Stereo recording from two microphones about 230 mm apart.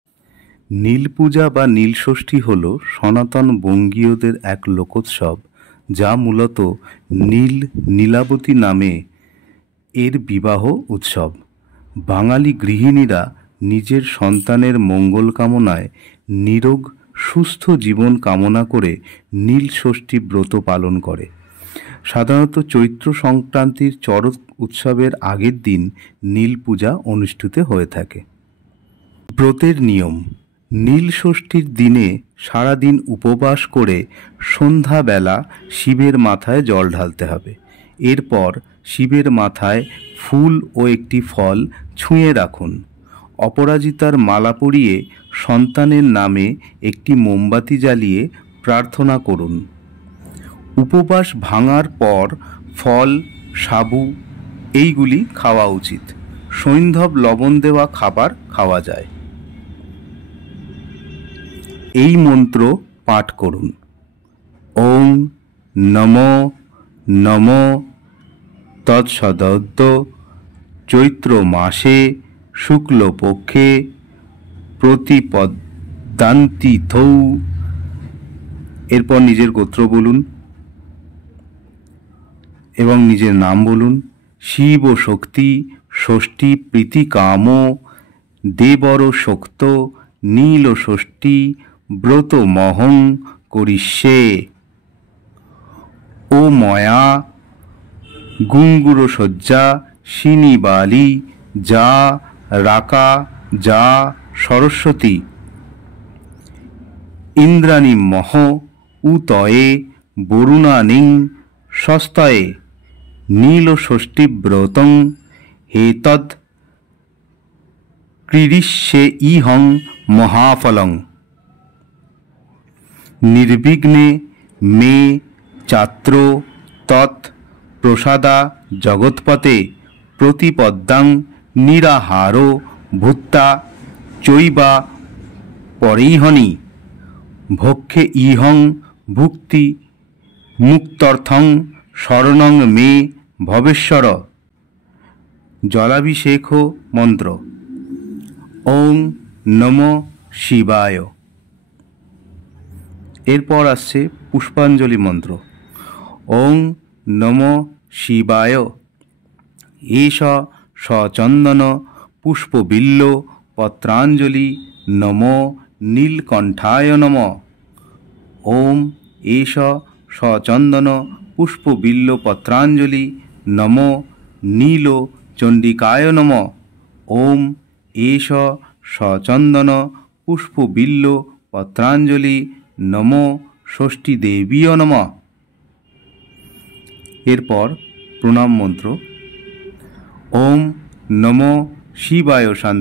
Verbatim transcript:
নীলপূজা বা নীলষষ্ঠী হল সনাতন বঙ্গীয়দের এক লোকোৎসব যা মূলত নীল নীলাবতী নামে এর বিবাহ উৎসব। বাঙালি গৃহিণীরা নিজের সন্তানের মঙ্গল কামনায় নিরোগ সুস্থ জীবন কামনা করে নীলষষ্ঠী ব্রত পালন করে। সাধারণত চৈত্র সংক্রান্তির চড়ক উৎসবের আগের দিন নীল পূজা অনুষ্ঠিত হয়ে থাকে। ব্রতের নিয়ম: নীলষষ্ঠীর দিনে সারাদিন উপবাস করে সন্ধ্যাবেলা শিবের মাথায় জল ঢালতে হবে। এরপর শিবের মাথায় ফুল ও একটি ফল ছুঁয়ে রাখুন। অপরাজিতার মালা পরিয়ে সন্তানের নামে একটি মোমবাতি জ্বালিয়ে প্রার্থনা করুন। উপবাস ভাঙার পর ফল, সাবু এইগুলি খাওয়া উচিত। সৈন্ধব লবণ দেওয়া খাবার খাওয়া যায়। এই মন্ত্র পাঠ করুন: ওং নমো নমো তৎসদদ্য চৈত্র মাসে শুক্লপক্ষে প্রতিপদান্তিথৌ। এরপর নিজের গোত্র বলুন এবং নিজের নাম বলুন। শিব শক্তি ষষ্ঠী প্রীতি কাম দেবর শক্ত নীল ষষ্ঠী ব্রত মহং করিষ্যে। ও ময়া গুঙ্গুর সজ্জা শিনিবালি যা রাকা যা সরস্বতী ইন্দ্রাণী মহ উতয়ে বরুণানিং সস্তয়ে নীল ষষ্ঠী ব্রতং হেতদ ক্রীড়িষ্যে ইহং মহাফলং। নির্বিঘ্নে মে চাত্র তৎ প্রসাদা জগৎপতে প্রতিপদ্যাং নিরাহারো ভূত্তা চৈবা পরৈহনি ভক্ষে ইহং ভুক্তি মুক্তর্থং শরণং মে ভবেশ্বর। জলাভিষেক মন্ত্র: ওং নমো শিবায়। এরপর আসছে পুষ্পাঞ্জলি মন্ত্র: ওং নমো শিবায় এষ সচন্দন পুষ্পবিল্ল পত্রাঞ্জলি নমো নীলকণ্ঠায় নম। ওম এষ সচন্দন পুষ্পবিল্ল পত্রাঞ্জলি নমো নীল চণ্ডিকায় নম। ওম এষ সচন্দন পুষ্পবিল্ল পত্রাঞ্জলি নমো ষষ্ঠী দেবীয় নম। এরপর প্রণাম মন্ত্র: ওম নমো শিবায় শান্তি।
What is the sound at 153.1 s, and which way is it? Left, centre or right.
A man's voice, right.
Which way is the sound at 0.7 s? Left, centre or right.
Right.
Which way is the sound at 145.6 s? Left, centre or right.
Right.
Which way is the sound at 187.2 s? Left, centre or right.
Right.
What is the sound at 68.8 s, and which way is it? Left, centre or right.
A man's voice, right.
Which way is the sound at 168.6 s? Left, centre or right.
Right.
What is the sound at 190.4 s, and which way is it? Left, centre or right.
Speech, right.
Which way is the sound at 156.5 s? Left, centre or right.
Right.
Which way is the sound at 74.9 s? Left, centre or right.
Right.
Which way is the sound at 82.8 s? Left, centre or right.
Right.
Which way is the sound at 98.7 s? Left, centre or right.
Right.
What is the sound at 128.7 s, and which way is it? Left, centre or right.
A man's voice, right.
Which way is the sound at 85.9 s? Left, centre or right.
Right.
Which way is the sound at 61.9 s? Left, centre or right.
Right.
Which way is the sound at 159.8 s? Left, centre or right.
Right.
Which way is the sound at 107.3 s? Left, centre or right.
Right.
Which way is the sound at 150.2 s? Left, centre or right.
Right.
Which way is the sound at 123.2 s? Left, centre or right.
Right.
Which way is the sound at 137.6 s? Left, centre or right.
Right.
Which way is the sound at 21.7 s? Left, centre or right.
Right.